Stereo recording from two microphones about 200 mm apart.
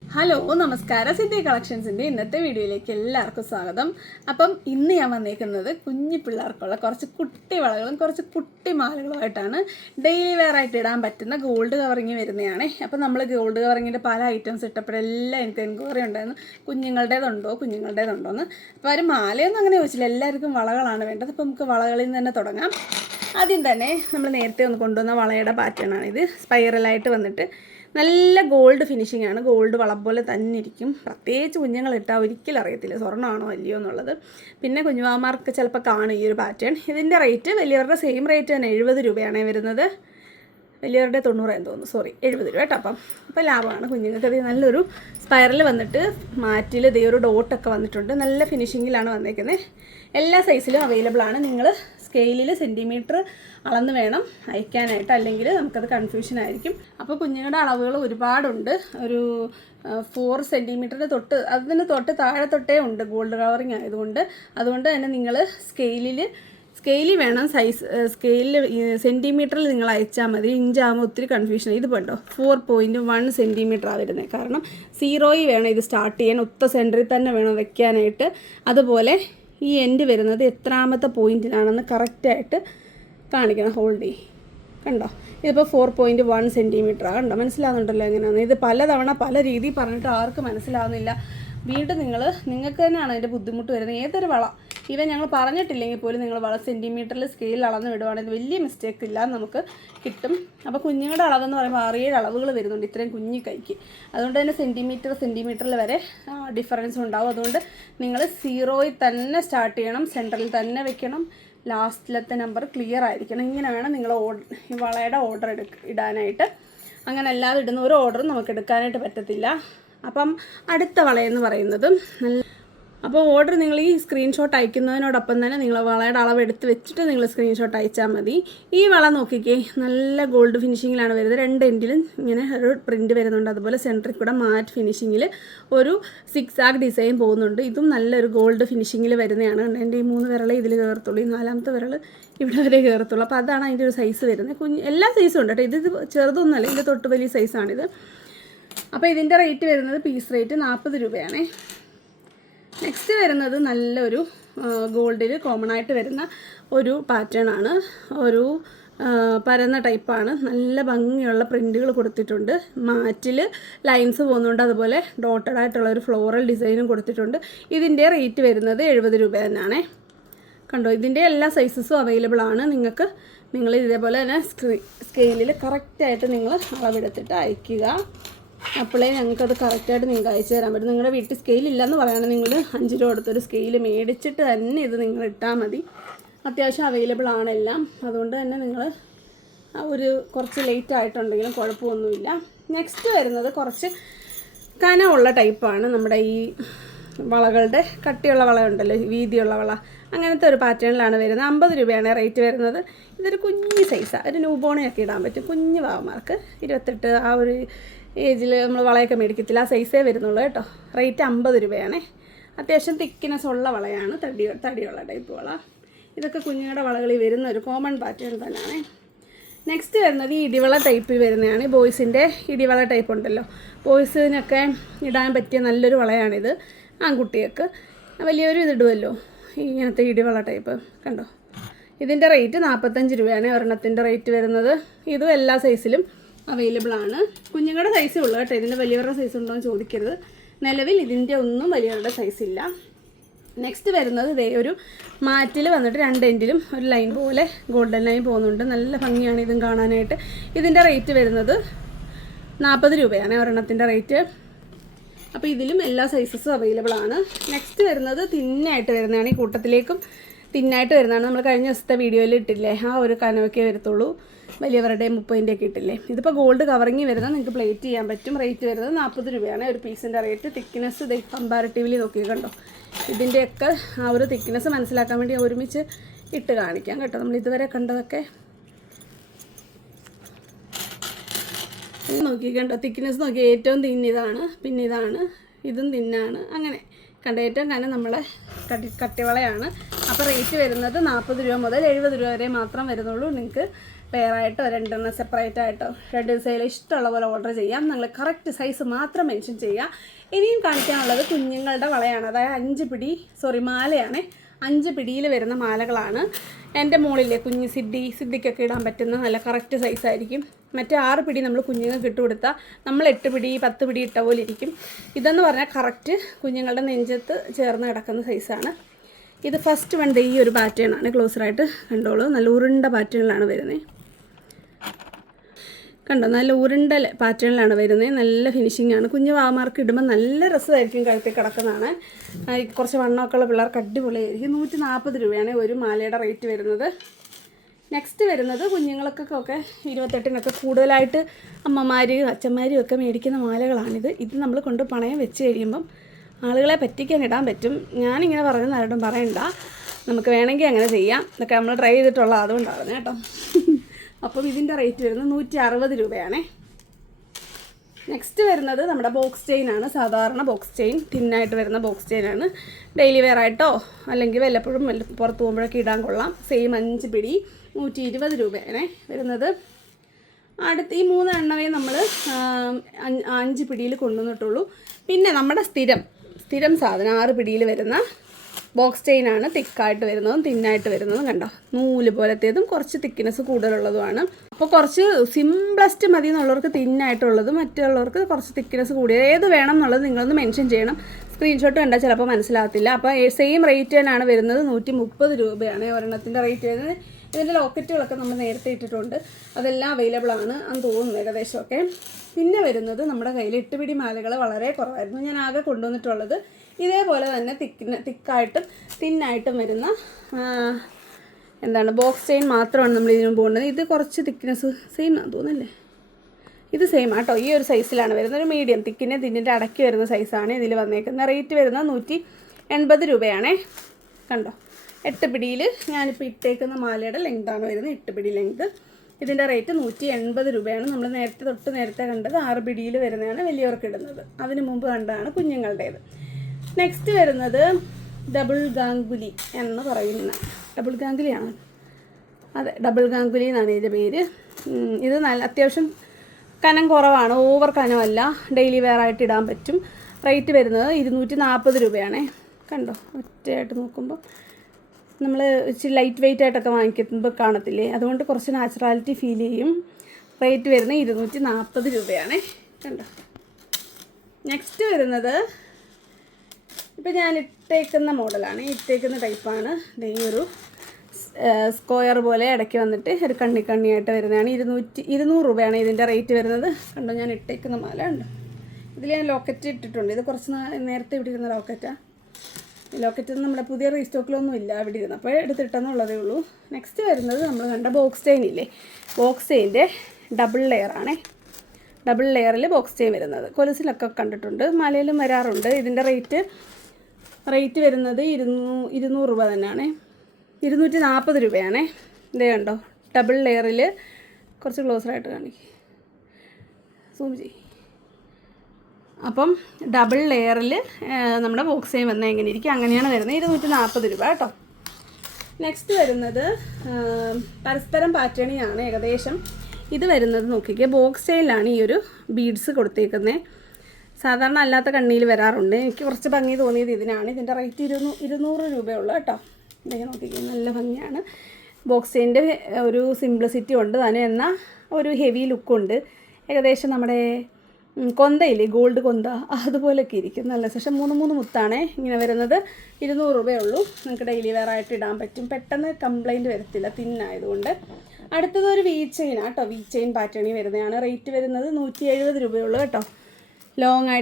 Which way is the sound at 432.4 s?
5° right (ahead or behind).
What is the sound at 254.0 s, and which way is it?
Speech, 60° right (ahead or behind).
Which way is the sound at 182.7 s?
90° right.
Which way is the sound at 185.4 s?
60° right (ahead or behind).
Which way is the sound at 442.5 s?
40° right (ahead or behind).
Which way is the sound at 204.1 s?
65° right (ahead or behind).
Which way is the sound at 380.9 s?
50° right (ahead or behind).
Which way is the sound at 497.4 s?
65° right (ahead or behind).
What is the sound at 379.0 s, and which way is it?
A woman's voice, 55° right (ahead or behind).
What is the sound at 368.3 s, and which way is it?
Speech, 15° right (ahead or behind).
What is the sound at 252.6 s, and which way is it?
A woman's voice, 70° right (ahead or behind).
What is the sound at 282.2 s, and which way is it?
A woman's voice, 60° right (ahead or behind).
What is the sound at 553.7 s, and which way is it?
A woman's voice, 40° right (ahead or behind).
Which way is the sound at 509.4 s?
50° right (ahead or behind).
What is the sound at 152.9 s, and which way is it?
Speech, 55° left (ahead or behind).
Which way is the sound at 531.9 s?
45° right (ahead or behind).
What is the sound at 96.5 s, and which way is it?
A woman's voice, 25° right (ahead or behind).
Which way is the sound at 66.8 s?
55° right (ahead or behind).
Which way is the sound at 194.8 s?
65° right (ahead or behind).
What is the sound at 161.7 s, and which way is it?
A woman's voice, 65° right (ahead or behind).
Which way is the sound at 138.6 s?
70° right (ahead or behind).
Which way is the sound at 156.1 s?
60° right (ahead or behind).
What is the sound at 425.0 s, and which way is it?
Speech, 5° left (ahead or behind).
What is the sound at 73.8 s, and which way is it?
A woman's voice, 35° right (ahead or behind).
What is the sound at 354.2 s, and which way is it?
A woman's voice, 35° left (ahead or behind).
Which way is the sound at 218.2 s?
35° left (ahead or behind).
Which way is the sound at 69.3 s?
65° right (ahead or behind).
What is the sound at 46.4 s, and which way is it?
A woman's voice, 65° right (ahead or behind).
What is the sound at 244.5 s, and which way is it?
A woman's voice, 45° right (ahead or behind).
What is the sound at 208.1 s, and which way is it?
A woman's voice, 65° right (ahead or behind).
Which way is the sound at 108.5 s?
25° right (ahead or behind).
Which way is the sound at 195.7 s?
70° right (ahead or behind).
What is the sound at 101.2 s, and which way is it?
A woman's voice, 30° right (ahead or behind).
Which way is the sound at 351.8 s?
55° right (ahead or behind).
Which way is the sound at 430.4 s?
10° right (ahead or behind).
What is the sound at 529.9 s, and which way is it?
Speech, 35° left (ahead or behind).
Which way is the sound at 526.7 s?
50° right (ahead or behind).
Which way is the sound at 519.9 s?
60° right (ahead or behind).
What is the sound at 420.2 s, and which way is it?
A woman's voice, 45° right (ahead or behind).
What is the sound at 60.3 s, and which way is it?
A woman's voice, 20° right (ahead or behind).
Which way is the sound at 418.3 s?
45° right (ahead or behind).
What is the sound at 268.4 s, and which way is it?
A woman's voice, 25° left (ahead or behind).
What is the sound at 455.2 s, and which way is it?
A woman's voice, 40° right (ahead or behind).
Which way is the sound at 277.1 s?
55° right (ahead or behind).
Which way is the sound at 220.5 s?
60° right (ahead or behind).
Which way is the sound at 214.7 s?
10° right (ahead or behind).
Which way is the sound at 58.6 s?
50° left (ahead or behind).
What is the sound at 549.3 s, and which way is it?
A woman's voice, 30° left (ahead or behind).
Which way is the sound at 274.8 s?
80° right.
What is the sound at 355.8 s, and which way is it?
Speech, 5° right (ahead or behind).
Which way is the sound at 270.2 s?
35° left (ahead or behind).